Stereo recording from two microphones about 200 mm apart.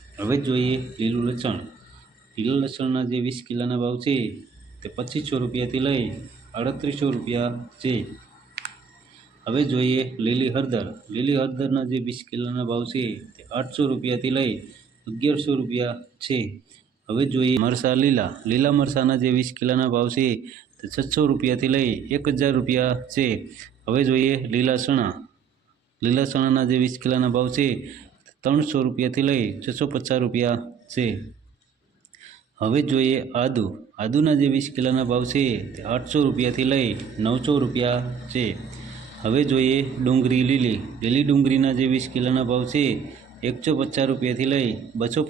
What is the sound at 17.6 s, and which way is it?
Speech, 45° right (ahead or behind).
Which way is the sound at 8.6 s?
55° right (ahead or behind).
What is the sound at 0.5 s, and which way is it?
A man's voice, 25° right (ahead or behind).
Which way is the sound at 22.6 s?
40° right (ahead or behind).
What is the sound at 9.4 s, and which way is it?
A man's voice, 25° right (ahead or behind).